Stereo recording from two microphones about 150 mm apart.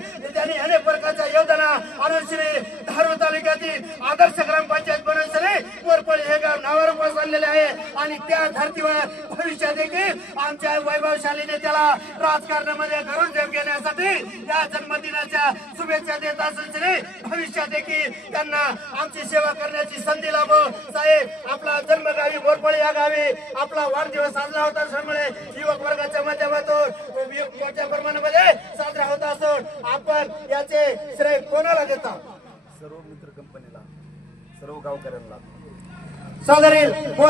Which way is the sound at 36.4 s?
10° right (ahead or behind).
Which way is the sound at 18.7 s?
10° right (ahead or behind).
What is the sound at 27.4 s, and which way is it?
A man's voice, 35° right (ahead or behind).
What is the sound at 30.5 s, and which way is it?
A man's voice, 35° right (ahead or behind).